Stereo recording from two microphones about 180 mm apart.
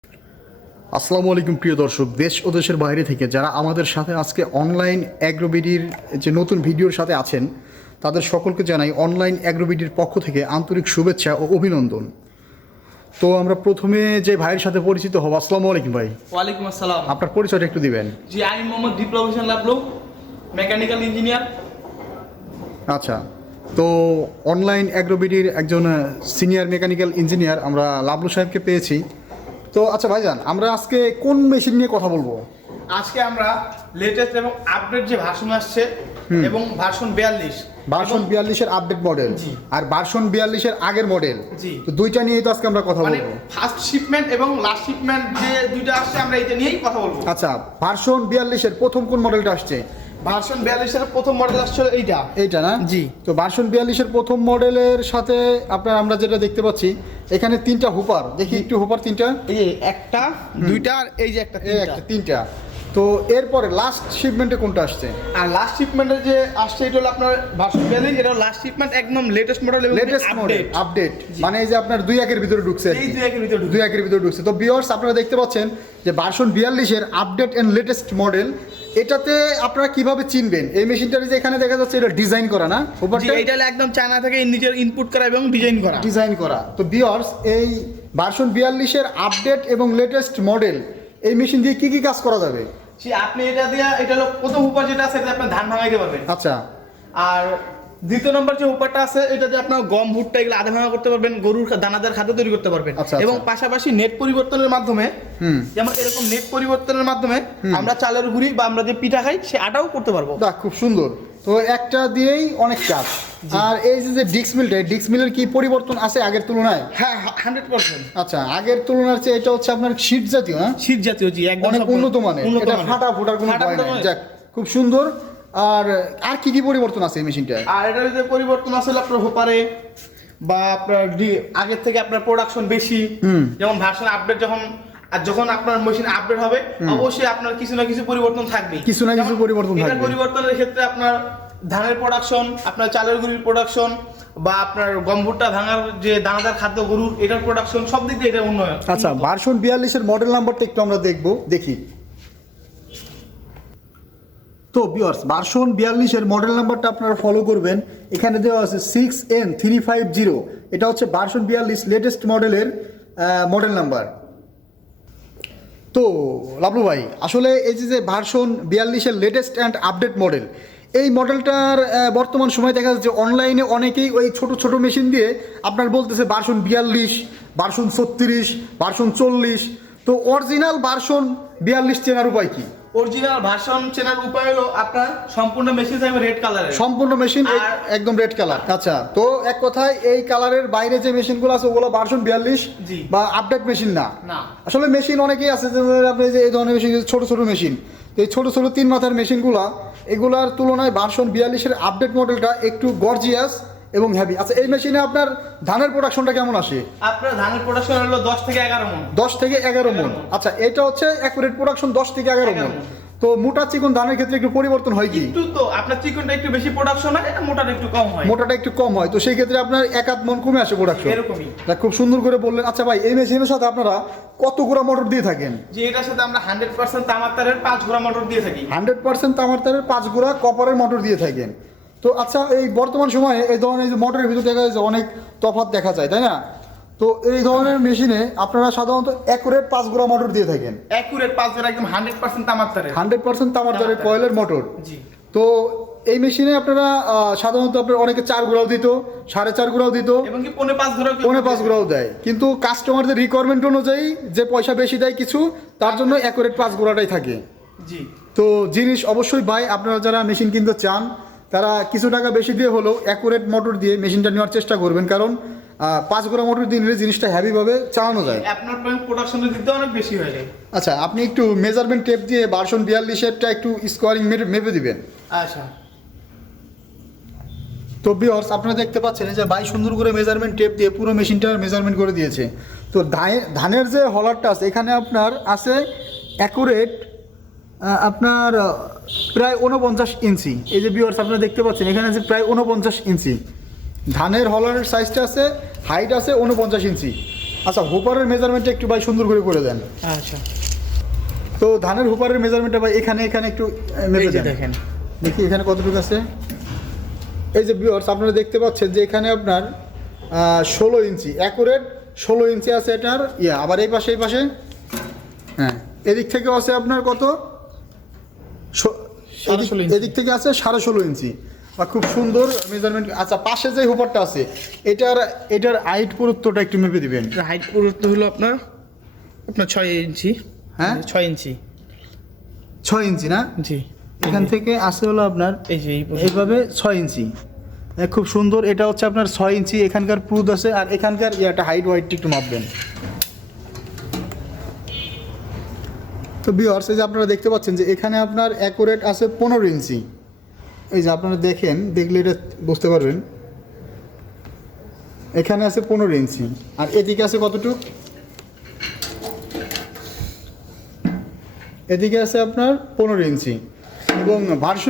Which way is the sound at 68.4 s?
60° right (ahead or behind).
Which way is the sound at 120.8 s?
50° right (ahead or behind).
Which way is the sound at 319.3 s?
30° right (ahead or behind).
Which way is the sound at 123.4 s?
35° right (ahead or behind).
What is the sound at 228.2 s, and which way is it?
Speech, 10° right (ahead or behind).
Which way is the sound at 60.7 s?
70° left (ahead or behind).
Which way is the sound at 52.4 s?
10° right (ahead or behind).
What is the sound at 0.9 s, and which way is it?
A man's voice, 10° right (ahead or behind).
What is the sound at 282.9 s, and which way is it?
A man's voice, 15° right (ahead or behind).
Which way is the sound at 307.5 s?
10° right (ahead or behind).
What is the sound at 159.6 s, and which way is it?
A man's voice, 15° left (ahead or behind).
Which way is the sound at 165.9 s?
5° right (ahead or behind).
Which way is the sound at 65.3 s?
10° left (ahead or behind).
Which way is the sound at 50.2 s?
15° left (ahead or behind).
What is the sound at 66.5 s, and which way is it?
A man's voice, 20° right (ahead or behind).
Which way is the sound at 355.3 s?
15° left (ahead or behind).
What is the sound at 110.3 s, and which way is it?
A man's voice, 5° right (ahead or behind).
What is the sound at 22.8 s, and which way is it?
A man's voice, 10° right (ahead or behind).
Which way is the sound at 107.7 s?
20° right (ahead or behind).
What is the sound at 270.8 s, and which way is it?
A man's voice, centre (ahead or behind).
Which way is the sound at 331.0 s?
40° right (ahead or behind).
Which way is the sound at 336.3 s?
10° right (ahead or behind).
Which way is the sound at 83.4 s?
60° right (ahead or behind).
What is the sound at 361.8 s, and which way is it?
Speech, 10° left (ahead or behind).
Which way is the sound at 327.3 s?
60° right (ahead or behind).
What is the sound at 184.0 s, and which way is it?
Speech, 5° right (ahead or behind).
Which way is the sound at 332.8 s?
Centre (ahead or behind).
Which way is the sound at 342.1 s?
5° right (ahead or behind).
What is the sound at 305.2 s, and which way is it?
A man's voice, 20° right (ahead or behind).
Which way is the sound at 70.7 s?
10° right (ahead or behind).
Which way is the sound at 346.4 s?
20° left (ahead or behind).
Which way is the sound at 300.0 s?
50° right (ahead or behind).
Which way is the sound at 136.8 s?
5° right (ahead or behind).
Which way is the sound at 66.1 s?
5° right (ahead or behind).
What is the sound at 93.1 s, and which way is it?
A man's voice, centre (ahead or behind).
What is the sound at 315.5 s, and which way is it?
A man's voice, centre (ahead or behind).